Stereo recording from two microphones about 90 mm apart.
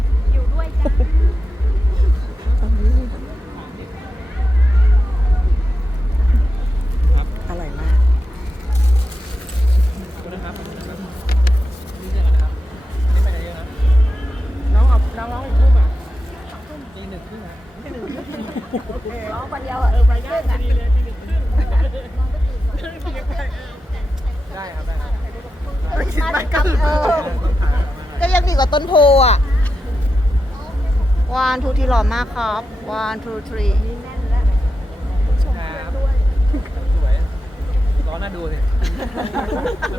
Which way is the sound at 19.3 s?
15° right (ahead or behind).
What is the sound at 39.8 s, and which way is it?
Speech, 5° left (ahead or behind).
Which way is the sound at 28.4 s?
50° left (ahead or behind).